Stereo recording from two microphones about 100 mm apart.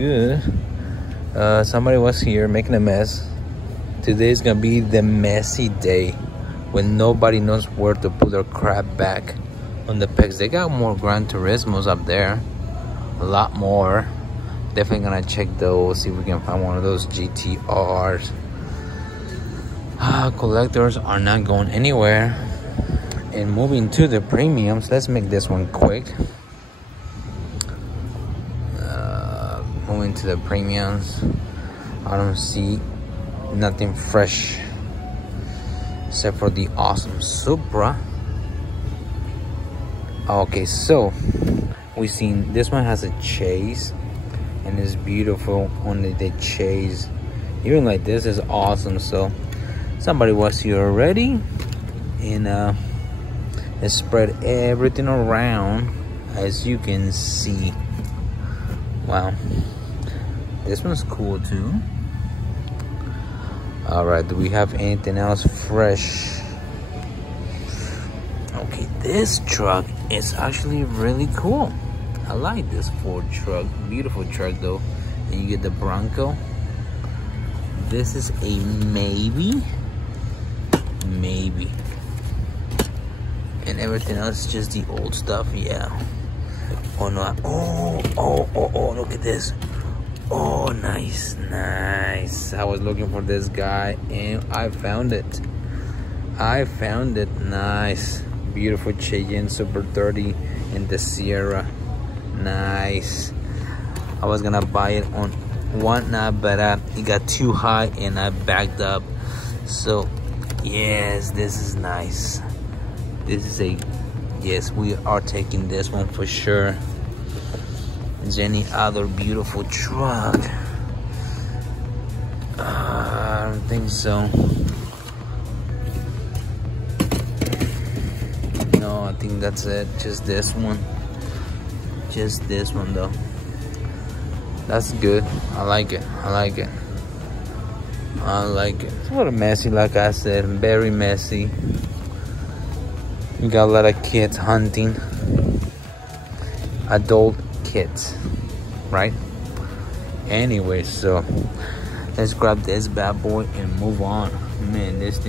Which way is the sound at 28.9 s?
35° right (ahead or behind).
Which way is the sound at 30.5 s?
40° right (ahead or behind).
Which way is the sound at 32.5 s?
45° right (ahead or behind).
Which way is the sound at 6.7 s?
55° right (ahead or behind).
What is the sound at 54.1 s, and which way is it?
Speech, 35° right (ahead or behind).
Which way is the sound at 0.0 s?
45° right (ahead or behind).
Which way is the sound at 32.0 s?
35° right (ahead or behind).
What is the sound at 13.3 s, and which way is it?
Speech, 55° right (ahead or behind).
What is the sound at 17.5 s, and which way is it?
Speech, 45° right (ahead or behind).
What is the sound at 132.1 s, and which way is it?
Speech, 30° right (ahead or behind).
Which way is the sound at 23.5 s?
70° right (ahead or behind).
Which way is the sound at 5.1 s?
30° right (ahead or behind).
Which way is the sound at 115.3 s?
50° right (ahead or behind).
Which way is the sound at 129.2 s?
35° right (ahead or behind).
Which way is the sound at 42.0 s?
15° right (ahead or behind).